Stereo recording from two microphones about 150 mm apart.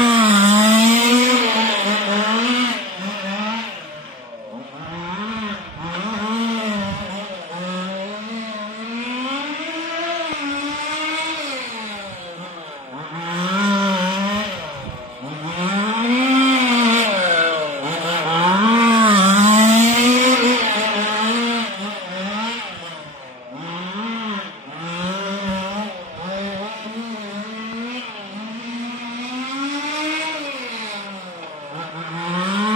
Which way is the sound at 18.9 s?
35° right (ahead or behind).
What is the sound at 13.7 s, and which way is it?
Chainsaw, 30° right (ahead or behind).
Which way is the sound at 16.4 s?
50° right (ahead or behind).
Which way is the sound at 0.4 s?
50° right (ahead or behind).